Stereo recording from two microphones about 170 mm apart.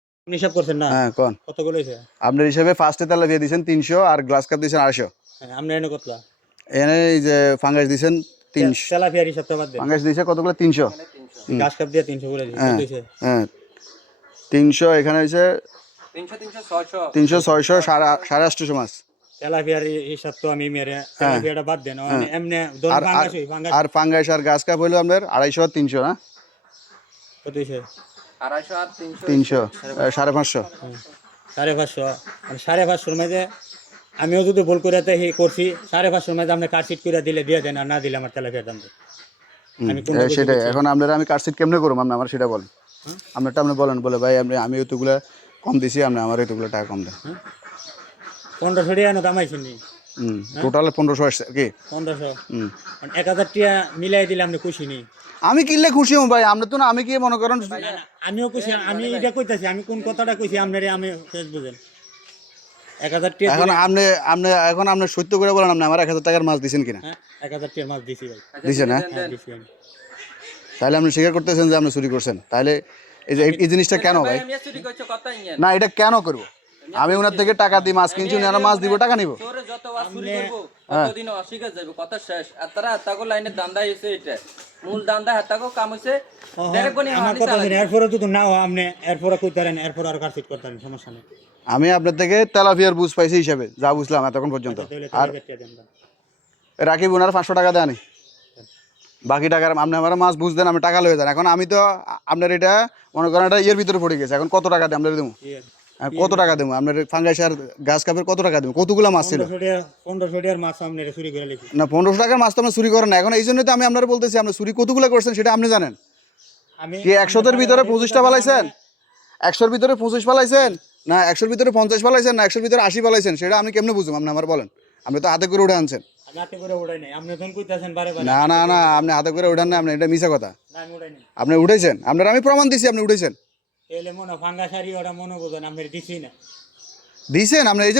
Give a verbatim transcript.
আপনি হিসাব করছেন না? হ্যাঁ কোন কতগুলো হইছে আপনার হিসাবে ফার্স্টে তেলাপিয়া দিবেন তিনশো আর গ্লাস কাপ দিবেন আড়াইশো। হ্যাঁ আপনি এনে কতলা এনে এই যে ফাঙ্গাস দিবেন তিনশো তেলাপিয়ার হিসাবটা বাদ দেন ফাঙ্গাস দিছে কতগুলো তিনশো গ্লাস কাপ দিয়ে তিনশো করে দিবেন কত হইছে? হ্যাঁ তিনশো এখানে হইছে তিনশো তিনশো ছয়শো তিনশো ছয়শো সাড়ে আটশো মাছ তেলাপিয়ার হিসাব তো আমি মেরে তেলাপিয়াটা বাদ দেন এমনি দশ ফাঙ্গাস হই ফাঙ্গাস আর ফাঙ্গাস আর গ্লাস কাপ হইলো আপনার আড়াইশো আর তিনশো না কত হইছে? আড়াইশো আর তিনশো তিনশো সাড়ে পাঁচশো সাড়ে পাঁচশো আর সাড়ে পাঁচশোর মধ্যে আমিও যদি ভুল করে করছি সাড়ে পাঁচশোর মধ্যে আপনি কার্ডশিট করে দিলে দিয়ে দেন আর না দিলে আমার তেলাপিয়ার দাম সেটাই। এখন আপনারা আমি কার্ডশিট কেমনে করবো আপনি আমার সেটা বলেন আপনারটা আপনি বলেন বলে ভাই আপনি আমি এতগুলো কম দিছি আপনি আমার এতগুলো টাকা কম দেন। পনেরোশো টাকা দাম আইছেন নি হুম টোটাল পনেরোশো আসছে কি পনেরোশো হুম এক হাজার টাকা মিলাই দিলে আপনি খুশি নি? আমি কিনলে খুশি হম ভাই আমরা তো না আমি কি মনে করেন আমিও খুশি আমি এটা কইতাছি আমি কোন কথাটা কইছি আপনারে আমি শেষ বুঝেন এক হাজার টাকা এখন আপনি আপনি এখন আপনি সত্য করে বলেন আপনি আমার এক হাজার টাকার মাছ দিবেন কিনা? হ্যাঁ এক হাজার টাকার মাছ দিছি ভাই দিছেন না? হ্যাঁ দিছি আমি। তাহলে আপনি স্বীকার করতেছেন যে আপনি চুরি করছেন তাহলে এই যে এই জিনিসটা কেন ভাই আমি চুরি করছি কথাই না এটা কেন করব আমি ওনার থেকে টাকা দিই মাছ কিনছি উনি আর মাছ দিব টাকা নিব তোরে যতবার চুরি করব কতদিন অস্বীকার যাবে কথা শেষ এতরা এতগো লাইনের দান্দা হইছে এটা মূল দান্দা এতগো কাম হইছে ডাইরেক্ট কোনি আমার কথা দিন এরপরে তো না আপনি এরপরে কইতারেন এরপর আর কার্ডশিট করতেন সমস্যা নেই। আমি আপনার থেকে তেলাপিয়ার বুঝ পাইছি হিসাবে যা বুঝলাম এতক্ষণ পর্যন্ত আর রাকিব ওনার পাঁচশো টাকা দেয়নি বাকি টাকার আপনি আমার মাছ বুঝ দেন আমি টাকা লয়ে যান। এখন আমি তো আপনার এটা মনে করেন এটা ইয়ের ভিতরে পড়ে গেছে এখন কত টাকা দেন আপনার দেবো কত টাকা দেবো আপনার ফাঙ্গাস আর গাছ কাপের কত টাকা দেবো কতগুলো মাছ ছিল পনেরোশো টাকার মাছ আপনি চুরি করে লিখি না পনেরোশো টাকার মাছ তো আপনি চুরি করেন না এখন এই জন্যই তো আমি আপনার বলতেছি আপনি চুরি কতগুলো করছেন সেটা আপনি জানেন কি একশোর ভিতরে পঁচিশটা পালাইছেন একশোর ভিতরে পঁচিশ পালাইছেন না একশোর ভিতরে পঞ্চাশ পালাইছেন না একশোর ভিতরে আশি পালাইছেন সেটা আমি কেমনে বুঝুম আপনি আমার বলেন আপনি তো হাতে করে উঠে আনছেন না না না আপনি হাতে করে উঠান না আপনি এটা মিছা কথা আপনি উঠেছেন আপনার আমি প্রমাণ দিছি আপনি উঠেছেন দিছেন আপনি এই যে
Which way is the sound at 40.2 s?
20° left (ahead or behind).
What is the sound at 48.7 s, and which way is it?
A man's voice, 45° left (ahead or behind).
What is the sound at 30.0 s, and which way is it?
A man's voice, 35° left (ahead or behind).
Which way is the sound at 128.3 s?
60° left (ahead or behind).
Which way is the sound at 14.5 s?
45° left (ahead or behind).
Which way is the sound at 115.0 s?
55° left (ahead or behind).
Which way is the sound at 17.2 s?
40° left (ahead or behind).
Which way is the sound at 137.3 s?
60° left (ahead or behind).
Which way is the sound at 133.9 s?
40° left (ahead or behind).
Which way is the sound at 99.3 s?
40° left (ahead or behind).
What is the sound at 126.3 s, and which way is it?
Speech, 35° left (ahead or behind).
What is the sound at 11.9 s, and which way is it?
Speech, 45° left (ahead or behind).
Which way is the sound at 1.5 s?
40° left (ahead or behind).